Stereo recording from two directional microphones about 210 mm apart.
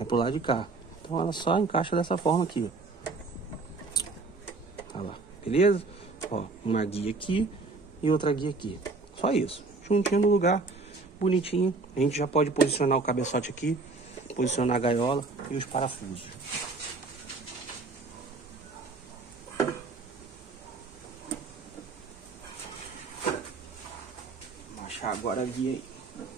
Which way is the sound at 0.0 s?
20° left (ahead or behind).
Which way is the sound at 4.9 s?
25° left (ahead or behind).